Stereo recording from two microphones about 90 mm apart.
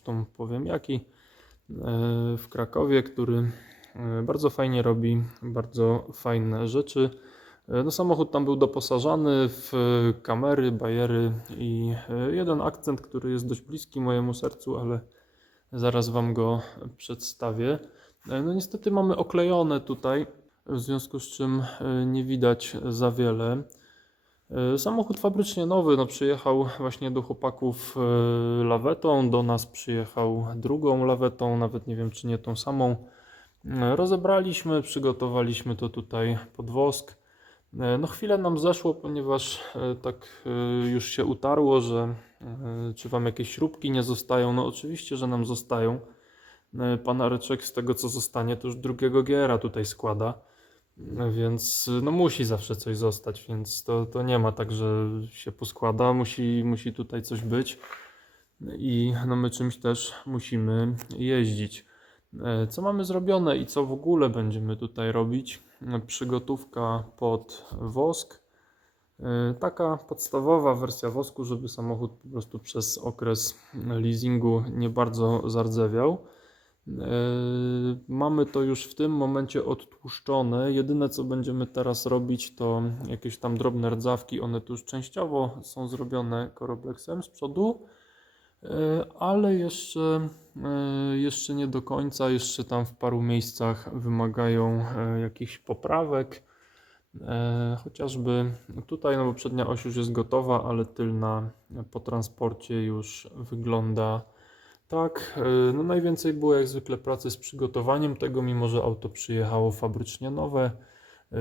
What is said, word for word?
zresztą powiem jaki, w Krakowie, który bardzo fajnie robi bardzo fajne rzeczy. No, samochód tam był doposażany w kamery, bajery i jeden akcent, który jest dość bliski mojemu sercu, ale zaraz Wam go przedstawię. No niestety mamy oklejone tutaj, w związku z czym nie widać za wiele. Samochód fabrycznie nowy, no przyjechał właśnie do chłopaków lawetą, do nas przyjechał drugą lawetą, nawet nie wiem czy nie tą samą. Rozebraliśmy, przygotowaliśmy to tutaj pod wosk. No chwilę nam zeszło, ponieważ tak już się utarło, że czy Wam jakieś śrubki nie zostają. No oczywiście, że nam zostają. Pan Areczek z tego co zostanie to już drugiego G R a tutaj składa. Więc no musi zawsze coś zostać, więc to, to nie ma tak, że się poskłada, musi, musi tutaj coś być i no my czymś też musimy jeździć. Co mamy zrobione i co w ogóle będziemy tutaj robić? Przygotówka pod wosk, taka podstawowa wersja wosku, żeby samochód po prostu przez okres leasingu nie bardzo zardzewiał. Mamy to już w tym momencie odtłuszczone. Jedyne co będziemy teraz robić to jakieś tam drobne rdzawki. One tu już częściowo są zrobione Coroplexem z przodu, ale jeszcze, jeszcze nie do końca. Jeszcze tam w paru miejscach wymagają jakichś poprawek. Chociażby tutaj, no bo przednia oś już jest gotowa, ale tylna po transporcie już wygląda tak. No najwięcej było jak zwykle pracy z przygotowaniem tego, mimo że auto przyjechało fabrycznie nowe.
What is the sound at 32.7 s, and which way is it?
Speech, 30° left (ahead or behind).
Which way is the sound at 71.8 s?
5° right (ahead or behind).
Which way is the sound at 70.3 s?
20° right (ahead or behind).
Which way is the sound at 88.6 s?
5° left (ahead or behind).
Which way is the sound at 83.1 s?
25° left (ahead or behind).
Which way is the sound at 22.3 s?
10° left (ahead or behind).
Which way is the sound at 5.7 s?
Centre (ahead or behind).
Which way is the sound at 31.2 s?
20° left (ahead or behind).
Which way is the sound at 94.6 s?
Centre (ahead or behind).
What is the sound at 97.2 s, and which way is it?
Speech, 10° left (ahead or behind).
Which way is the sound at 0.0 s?
20° left (ahead or behind).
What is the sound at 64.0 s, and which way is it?
Speech, 25° right (ahead or behind).